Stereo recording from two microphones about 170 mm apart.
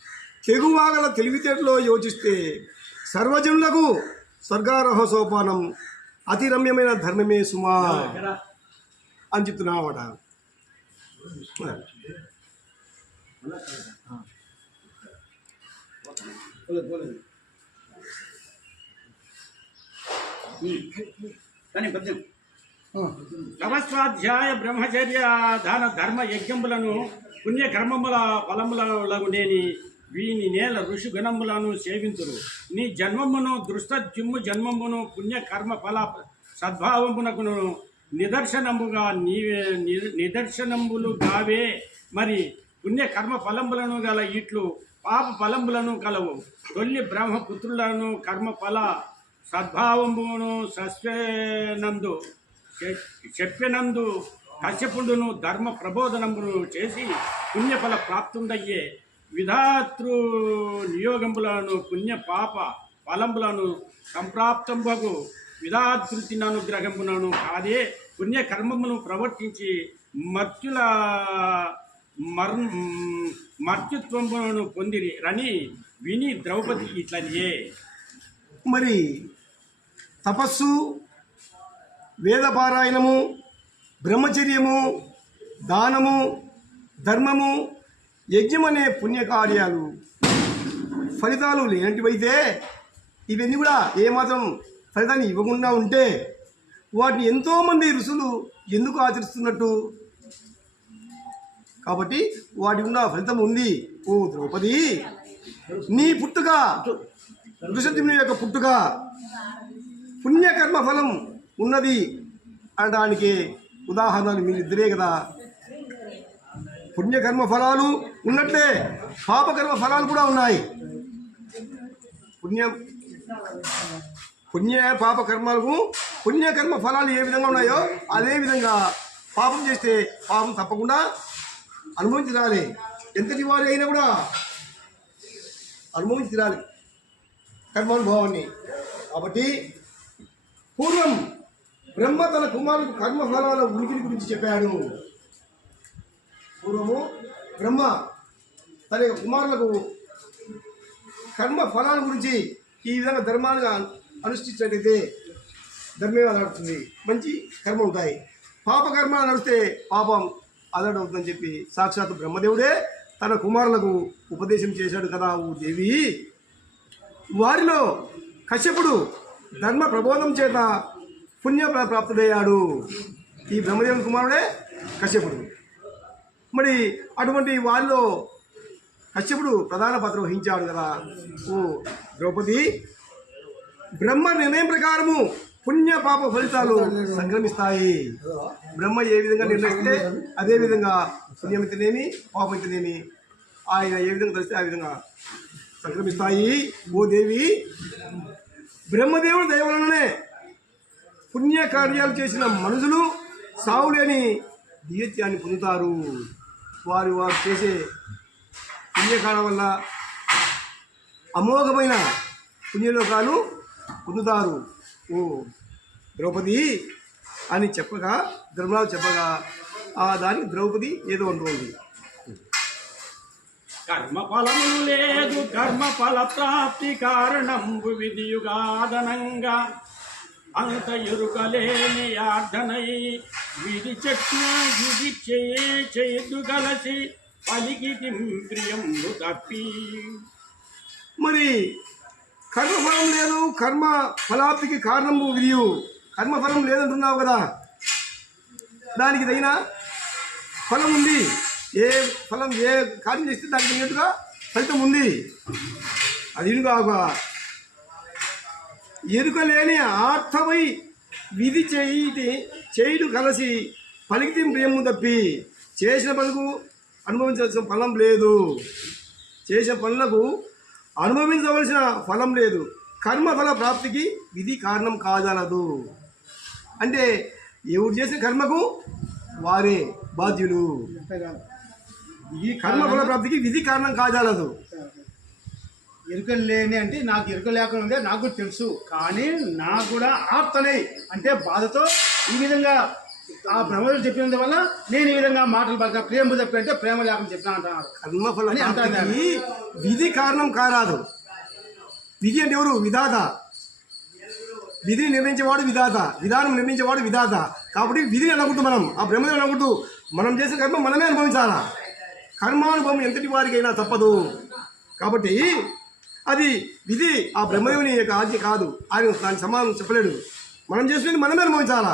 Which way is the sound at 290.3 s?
90° right.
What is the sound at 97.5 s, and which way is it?
Speech, 20° left (ahead or behind).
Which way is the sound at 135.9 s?
55° left (ahead or behind).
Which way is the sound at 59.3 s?
10° right (ahead or behind).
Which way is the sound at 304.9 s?
10° left (ahead or behind).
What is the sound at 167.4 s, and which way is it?
A man's voice, 10° left (ahead or behind).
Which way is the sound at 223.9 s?
15° right (ahead or behind).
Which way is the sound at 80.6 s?
15° left (ahead or behind).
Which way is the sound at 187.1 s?
10° left (ahead or behind).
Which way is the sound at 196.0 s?
15° left (ahead or behind).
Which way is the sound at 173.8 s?
10° left (ahead or behind).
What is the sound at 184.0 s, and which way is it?
A man's voice, 15° left (ahead or behind).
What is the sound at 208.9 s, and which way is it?
A man's voice, 10° left (ahead or behind).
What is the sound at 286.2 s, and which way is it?
A man's voice, 90° right.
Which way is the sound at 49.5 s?
10° right (ahead or behind).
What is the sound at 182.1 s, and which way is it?
A man's voice, 10° left (ahead or behind).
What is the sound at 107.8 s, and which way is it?
Speech, 20° left (ahead or behind).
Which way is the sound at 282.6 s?
10° left (ahead or behind).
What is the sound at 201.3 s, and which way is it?
A man's voice, 10° left (ahead or behind).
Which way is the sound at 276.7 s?
10° left (ahead or behind).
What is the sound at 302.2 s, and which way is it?
A man's voice, 10° left (ahead or behind).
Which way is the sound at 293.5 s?
90° right.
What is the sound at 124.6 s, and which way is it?
A man's voice, 30° left (ahead or behind).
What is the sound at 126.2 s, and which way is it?
A man's voice, 30° left (ahead or behind).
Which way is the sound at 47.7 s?
10° right (ahead or behind).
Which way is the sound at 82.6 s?
25° left (ahead or behind).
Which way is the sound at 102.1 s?
25° left (ahead or behind).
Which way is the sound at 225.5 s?
15° right (ahead or behind).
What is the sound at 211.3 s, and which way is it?
A man's voice, 5° left (ahead or behind).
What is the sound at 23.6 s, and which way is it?
A man's voice, 15° right (ahead or behind).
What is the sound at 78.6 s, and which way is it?
A man's voice, 15° left (ahead or behind).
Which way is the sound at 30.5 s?
10° right (ahead or behind).